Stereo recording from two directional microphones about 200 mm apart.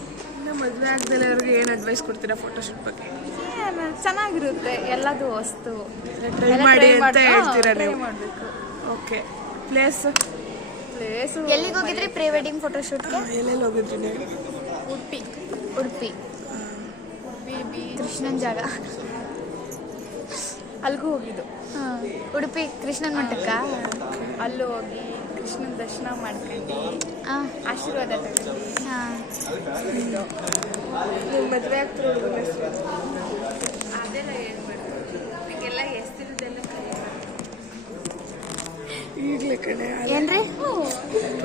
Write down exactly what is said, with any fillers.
ಮದುವೆ ಆಗದಲ್ಲವ್ರಿಗೆ ಏನು ಅಡ್ವೈಸ್ ಕೊಡ್ತೀರಾ ಫೋಟೋಶೂಟ್ ಬಗ್ಗೆ? ಚೆನ್ನಾಗಿರುತ್ತೆ ಎಲ್ಲದು ವಸ್ತು ಟ್ರೈ ಮಾಡಿ ಅಂತ ಹೇಳ್ತೀರಾ ನೀವು? ಓಕೆ. ಪ್ಲೇಸ್ ಪ್ಲೇಸ್ ಎಲ್ಲಿಗೆ ಹೋಗಿದ್ರಿ ಪ್ರೀ ವೆಡ್ಡಿಂಗ್ ಫೋಟೋಶೂಟ್ಗೆ? ಎಲ್ಲೆಲ್ಲಿ ಹೋಗಿದ್ರಿ ನೀವು? ಉಡುಪಿ. ಉಡುಪಿ ಉಡುಪಿ ಕೃಷ್ಣನ್ ಜಾಗ ಅಲ್ಲಿಗೂ ಹೋಗಿದ್ದು. ಹಾಂ, ಉಡುಪಿ ಕೃಷ್ಣನ್ ಮಠಕ್ಕ ಅಲ್ಲೂ ಹೋಗಿ ಕೃಷ್ಣನ ದರ್ಶನ ಮಾಡ್ಕೊಂಡು ಆಶೀರ್ವಾದ ತಗೊಂಡು. ಹಾಂ. ನೀವು ಮದುವೆ ಆಗ್ತಿರೋ ಹುಡುಗನ ಹೆಸರು ಅದೆಲ್ಲ ಹೇಳ್ಬಾರ್ದು, ಈಗೆಲ್ಲ ಹೆಸರಿದೆಲ್ಲ ಕಲಿಯೋದು ಈಗಲೇ ಕಣೆ. ಏನ್ರಿ?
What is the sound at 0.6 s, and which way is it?
Speech, 60° right (ahead or behind).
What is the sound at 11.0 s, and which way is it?
A woman's voice, 10° left (ahead or behind).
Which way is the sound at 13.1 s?
55° right (ahead or behind).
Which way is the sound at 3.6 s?
Centre (ahead or behind).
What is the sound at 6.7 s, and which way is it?
Speech, 55° right (ahead or behind).